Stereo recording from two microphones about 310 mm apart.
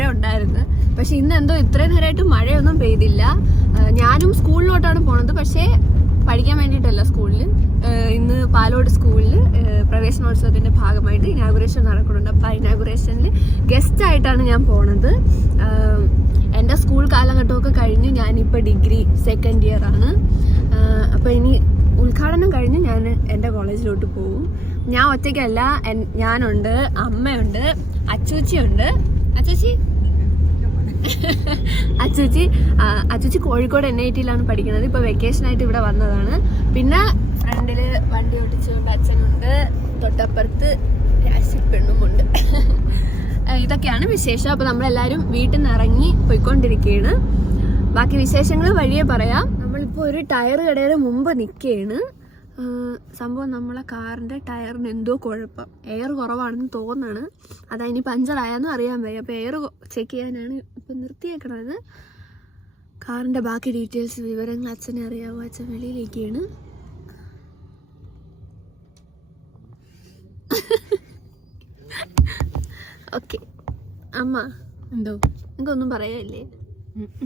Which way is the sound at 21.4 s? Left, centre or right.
Right.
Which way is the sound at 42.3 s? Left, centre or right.
Centre.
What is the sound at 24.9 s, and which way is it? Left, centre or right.
A woman's voice, centre.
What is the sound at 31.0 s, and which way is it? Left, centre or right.
A woman's voice, centre.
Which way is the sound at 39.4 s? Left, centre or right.
Centre.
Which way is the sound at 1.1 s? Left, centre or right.
Centre.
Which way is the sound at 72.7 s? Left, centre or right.
Centre.